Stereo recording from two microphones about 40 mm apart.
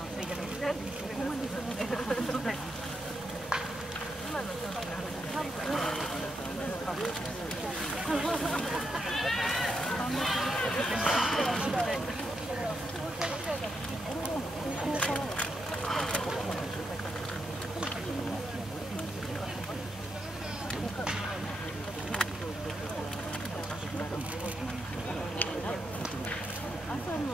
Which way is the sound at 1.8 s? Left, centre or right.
Centre.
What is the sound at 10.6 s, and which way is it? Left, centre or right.
Music, centre.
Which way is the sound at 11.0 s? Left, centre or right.
Centre.